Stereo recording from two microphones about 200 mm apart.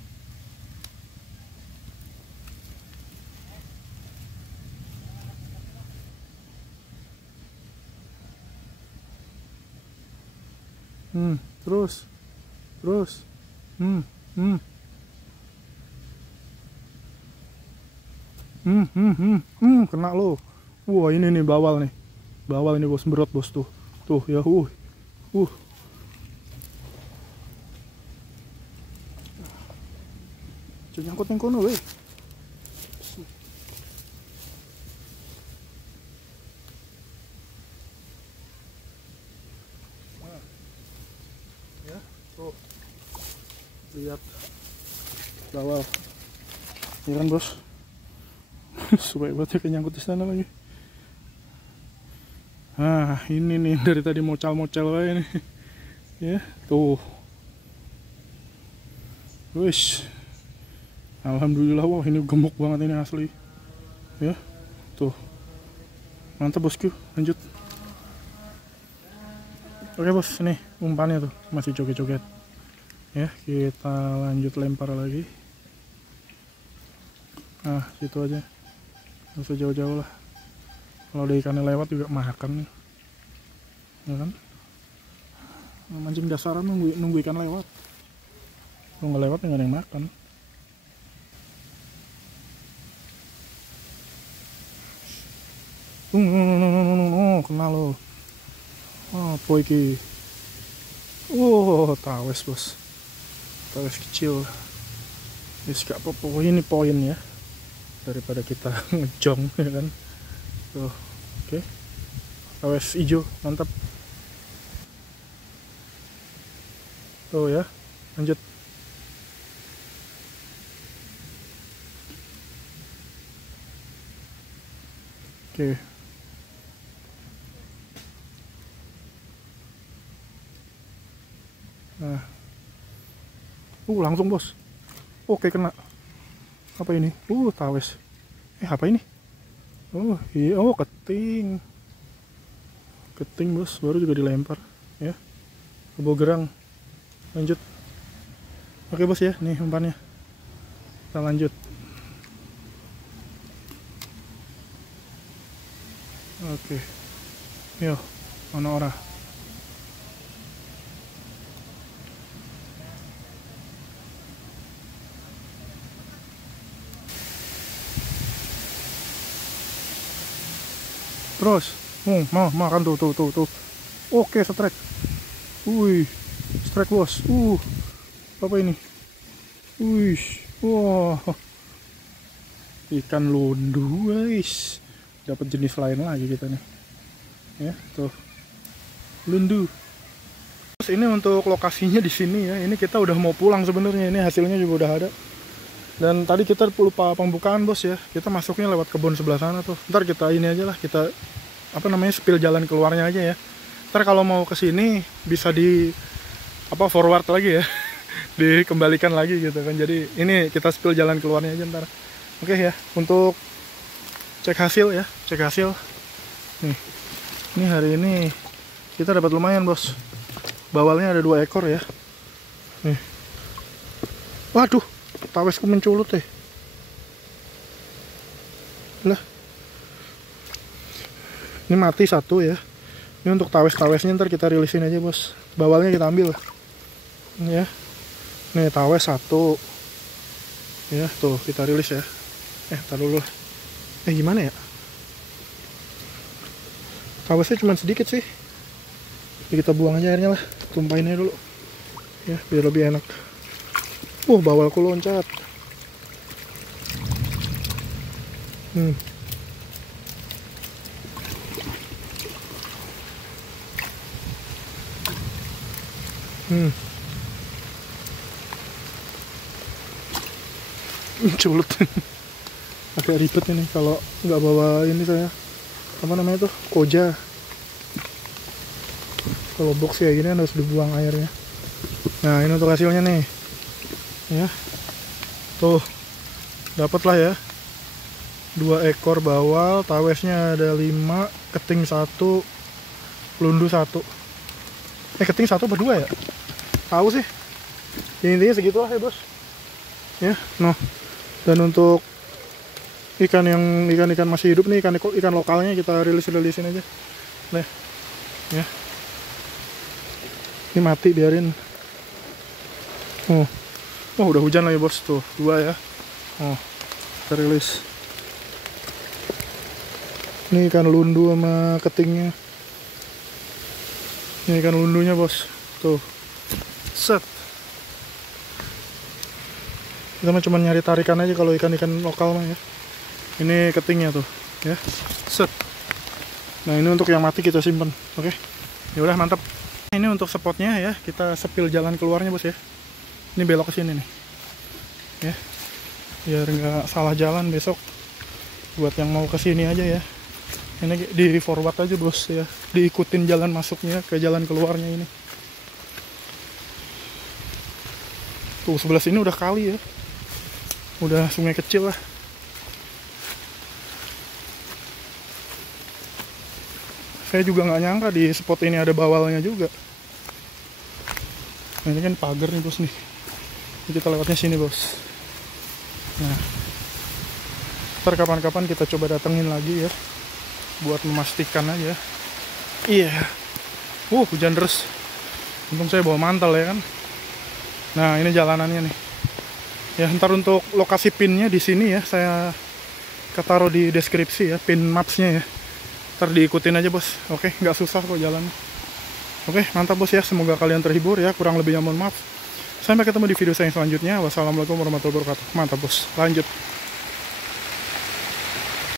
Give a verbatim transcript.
Hmm, terus. Terus. Hmm, hmm. Hmm, hmm, hmm, hmm, kena lo. Wah, ini nih bawal nih. Bawal ini bos, berot bos tuh. Tuh ya, uh. Uh. Coba nyangkut yang kono weh. Lihat bawal ya kan bos. Supaya buatnya kayak nyangkut di sana lagi. Nah ini nih dari tadi mocal-mocal aja nih ya tuh. Wish, alhamdulillah. Wah ini gemuk banget ini asli ya tuh, mantap bosku. Lanjut. Oke bos, nih umpannya tuh masih joget-joget ya. Kita lanjut lempar lagi. Nah gitu aja, nggak usah jauh-jauh lah. Kalau ada ikannya lewat juga makan nih ya kan. Mancing dasaran nunggu, nunggu ikan lewat. Kalau nggak lewat nggak ada yang makan. Oh kena lo. Oh apa iki. Oh tawes bos, tawes kecil. Yes, gak apa-apa, ini poin ya, daripada kita ngejong ya kan. Tuh, oke, okay. Tawes hijau, mantap. Tuh ya, lanjut. Oke. Okay. Nah, uh langsung bos. Oke kena. Apa ini? Uh tawes. Eh apa ini? Oh iya, oh keting. Keting bos, baru juga dilempar ya. Kebo gerang. Lanjut. Oke bos ya, nih umpannya. Kita lanjut. Oke. Yo, mana ora? Terus, hmm, mau makan tuh, tuh, tuh, tuh. Oke, strike. Wih, strike bos. Uh, apa ini? Wih, wah, ikan lundu, guys. Dapat jenis lain lagi kita nih. Ya, tuh, lundu. Terus ini untuk lokasinya di sini ya. Ini kita udah mau pulang sebenarnya. Ini hasilnya juga udah ada. Dan tadi kita lupa pembukaan bos ya. Kita masuknya lewat kebun sebelah sana tuh. Ntar kita ini aja lah, kita apa namanya spill jalan keluarnya aja ya. Ntar kalau mau ke sini bisa di apa forward lagi ya. Dikembalikan lagi gitu kan. Jadi ini kita spill jalan keluarnya aja ntar. Oke ya, untuk cek hasil ya, cek hasil. Nih. Ini hari ini kita dapat lumayan bos. Bawalnya ada dua ekor ya. Nih. Waduh, tawesku menculut teh. Lah. Ini mati satu ya. Ini untuk tawes-tawesnya ntar kita rilisin aja, Bos. Bawalnya kita ambil lah. Ini ya. Nih tawes satu. Ya, tuh kita rilis ya. Eh, tar dulu lah. Eh, gimana ya? Tawesnya cuma sedikit sih. Jadi kita buang aja airnya lah. Tumpahin aja dulu. Ya, biar lebih enak. Uh, bawalku loncat. Hmm. Hmm. Culut. Agak ribet ini kalau nggak bawa ini saya. Apa namanya tuh? Koja. Kalau box ya gini harus dibuang airnya. Nah, ini untuk hasilnya nih. Ya. Tuh. Dapat lah ya. Dua ekor bawal, tawesnya ada lima, keting satu, lundu satu. Eh, keting satu berdua ya? Tahu sih. Ya, intinya segitulah ya, Bos. Ya, noh. Dan untuk ikan yang ikan-ikan masih hidup nih, ikan ikan lokalnya kita rilis-rilisin aja. Nih. Ya. Ini mati, biarin. Oh. Oh, udah hujan lagi, Bos. Tuh, dua ya. Oh. Kita rilis. Ini ikan lundu sama ketingnya. Ini ikan lundunya, Bos. Tuh. Set. Kita mah cuma nyari tarikan aja kalau ikan-ikan lokal mah ya. Ini ketingnya tuh, ya. Set. Nah, ini untuk yang mati kita simpen. Oke. Ya udah, mantap. Ini untuk spotnya ya, kita sepil jalan keluarnya, Bos ya. Ini belok ke sini nih. Ya. Biar nggak salah jalan besok. Buat yang mau ke sini aja ya. Ini di forward aja, Bos ya. Diikutin jalan masuknya ke jalan keluarnya ini. Tuh, sebelah sini udah kali ya. Udah sungai kecil lah. Saya juga nggak nyangka di spot ini ada bawalnya juga. Nah, ini kan pagar nih, Bos nih. Ini kita lewatnya sini, Bos. Nah, ntar kapan-kapan kita coba datengin lagi ya. Buat memastikan aja. Iya. Uh, hujan deras. Untung saya bawa mantel ya kan. Nah, ini jalanannya nih. Ya, ntar untuk lokasi pinnya di sini ya, saya taruh di deskripsi ya, pin mapsnya ya. Ntar diikutin aja, Bos. Oke, nggak susah kok jalannya. Oke, mantap, Bos ya. Semoga kalian terhibur ya. Kurang lebihnya mohon maaf. Sampai ketemu di video saya yang selanjutnya. Wassalamualaikum warahmatullahi wabarakatuh. Mantap, Bos. Lanjut.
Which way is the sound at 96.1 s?
40° right (ahead or behind).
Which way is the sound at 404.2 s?
15° right (ahead or behind).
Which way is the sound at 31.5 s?
Centre (ahead or behind).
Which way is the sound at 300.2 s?
10° left (ahead or behind).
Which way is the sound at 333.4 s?
5° right (ahead or behind).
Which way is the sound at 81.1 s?
Centre (ahead or behind).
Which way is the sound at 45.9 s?
30° right (ahead or behind).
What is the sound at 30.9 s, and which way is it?
Speech, 25° left (ahead or behind).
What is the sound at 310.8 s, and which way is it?
Speech, 15° right (ahead or behind).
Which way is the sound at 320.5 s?
25° right (ahead or behind).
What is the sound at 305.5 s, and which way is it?
Speech, 10° right (ahead or behind).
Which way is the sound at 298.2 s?
10° left (ahead or behind).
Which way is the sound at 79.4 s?
10° right (ahead or behind).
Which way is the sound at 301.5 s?
25° right (ahead or behind).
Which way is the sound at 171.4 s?
5° right (ahead or behind).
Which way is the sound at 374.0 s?
5° right (ahead or behind).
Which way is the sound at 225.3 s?
5° right (ahead or behind).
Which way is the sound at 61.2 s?
5° right (ahead or behind).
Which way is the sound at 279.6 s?
20° left (ahead or behind).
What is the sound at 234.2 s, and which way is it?
Speech, 25° right (ahead or behind).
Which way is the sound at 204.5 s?
Centre (ahead or behind).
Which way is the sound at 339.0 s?
10° right (ahead or behind).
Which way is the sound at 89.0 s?
30° right (ahead or behind).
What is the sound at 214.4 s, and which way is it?
Speech, centre (ahead or behind).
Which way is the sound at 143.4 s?
5° right (ahead or behind).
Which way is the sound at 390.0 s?
5° right (ahead or behind).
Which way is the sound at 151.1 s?
Centre (ahead or behind).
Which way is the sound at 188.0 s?
5° right (ahead or behind).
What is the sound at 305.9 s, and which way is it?
Speech, 25° right (ahead or behind).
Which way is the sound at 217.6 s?
15° right (ahead or behind).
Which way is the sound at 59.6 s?
Centre (ahead or behind).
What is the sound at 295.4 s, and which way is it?
Speech, centre (ahead or behind).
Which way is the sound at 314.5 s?
10° right (ahead or behind).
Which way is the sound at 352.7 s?
Centre (ahead or behind).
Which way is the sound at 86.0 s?
25° right (ahead or behind).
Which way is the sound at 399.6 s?
10° right (ahead or behind).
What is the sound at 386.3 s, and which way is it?
Speech, 5° left (ahead or behind).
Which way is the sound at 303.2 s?
10° right (ahead or behind).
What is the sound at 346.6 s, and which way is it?
Speech, 10° left (ahead or behind).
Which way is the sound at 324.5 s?
10° right (ahead or behind).